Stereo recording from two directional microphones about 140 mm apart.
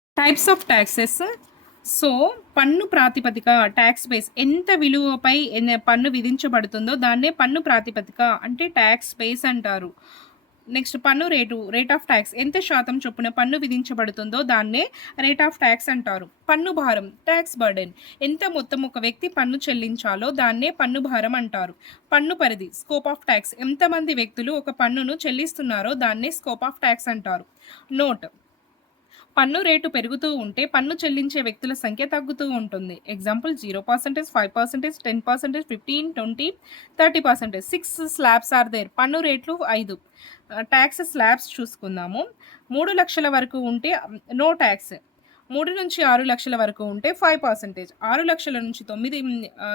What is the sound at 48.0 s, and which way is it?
A woman's voice, 40° left (ahead or behind).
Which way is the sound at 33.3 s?
35° left (ahead or behind).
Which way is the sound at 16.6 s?
40° left (ahead or behind).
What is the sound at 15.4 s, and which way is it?
Speech, 40° left (ahead or behind).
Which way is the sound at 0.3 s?
45° left (ahead or behind).